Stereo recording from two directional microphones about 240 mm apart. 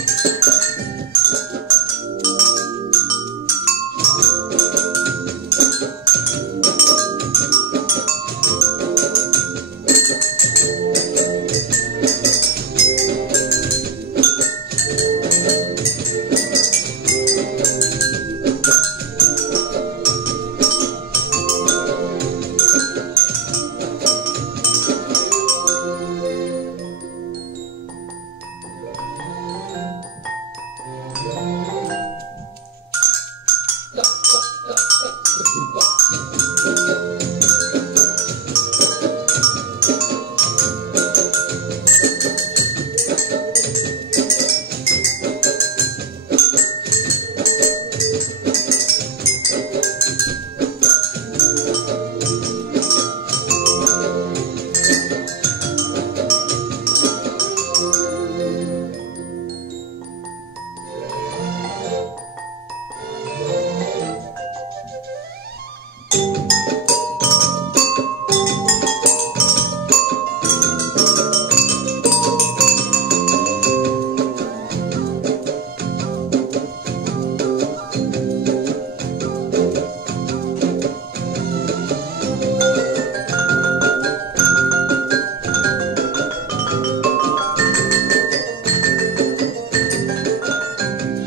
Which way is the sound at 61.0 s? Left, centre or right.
Right.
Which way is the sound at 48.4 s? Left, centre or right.
Right.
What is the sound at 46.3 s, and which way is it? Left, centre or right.
Music, right.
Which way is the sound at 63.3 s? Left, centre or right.
Right.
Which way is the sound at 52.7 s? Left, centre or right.
Right.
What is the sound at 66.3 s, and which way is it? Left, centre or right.
Music, right.